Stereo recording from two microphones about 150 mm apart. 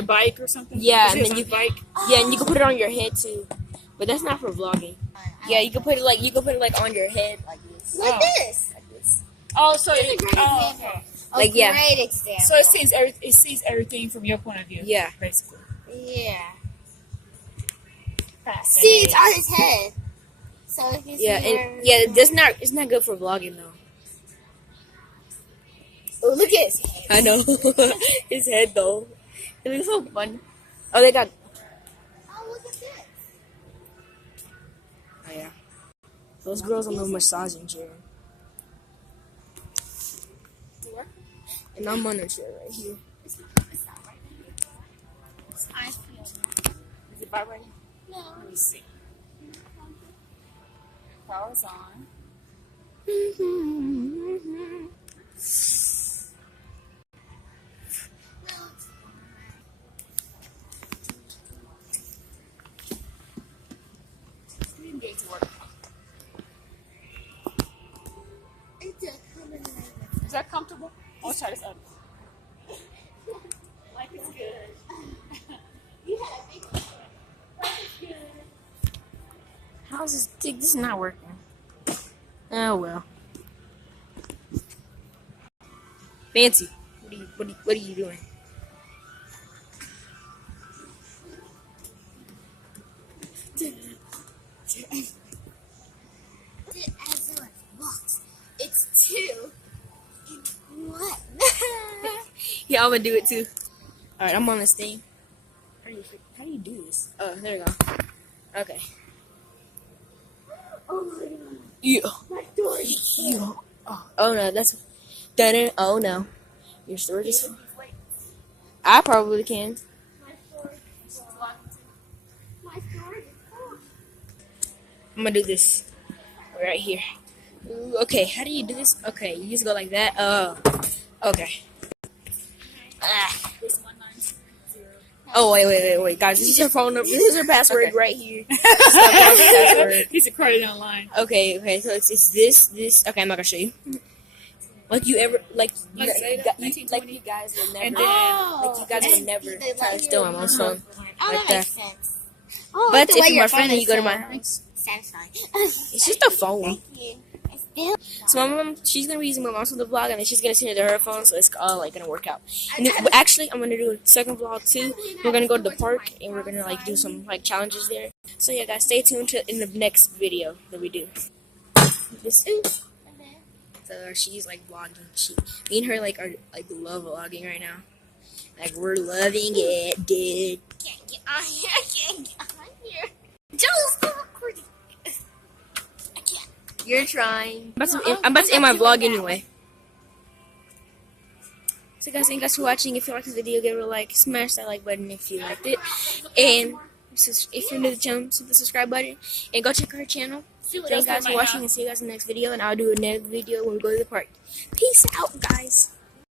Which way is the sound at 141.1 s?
5° right (ahead or behind).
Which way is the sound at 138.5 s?
20° left (ahead or behind).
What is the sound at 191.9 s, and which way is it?
A woman's voice, 10° left (ahead or behind).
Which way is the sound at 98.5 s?
10° left (ahead or behind).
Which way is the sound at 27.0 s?
70° left (ahead or behind).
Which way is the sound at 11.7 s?
60° right (ahead or behind).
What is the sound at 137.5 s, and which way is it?
A woman's voice, 20° right (ahead or behind).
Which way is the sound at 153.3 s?
Centre (ahead or behind).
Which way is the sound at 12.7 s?
55° left (ahead or behind).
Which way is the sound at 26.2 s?
25° left (ahead or behind).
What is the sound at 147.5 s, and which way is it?
Speech, 55° right (ahead or behind).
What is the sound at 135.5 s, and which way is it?
Speech, 15° right (ahead or behind).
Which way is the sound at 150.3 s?
20° left (ahead or behind).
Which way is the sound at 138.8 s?
40° left (ahead or behind).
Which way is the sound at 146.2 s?
70° right (ahead or behind).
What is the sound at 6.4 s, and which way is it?
Speech, 65° left (ahead or behind).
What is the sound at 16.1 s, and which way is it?
Speech, 65° right (ahead or behind).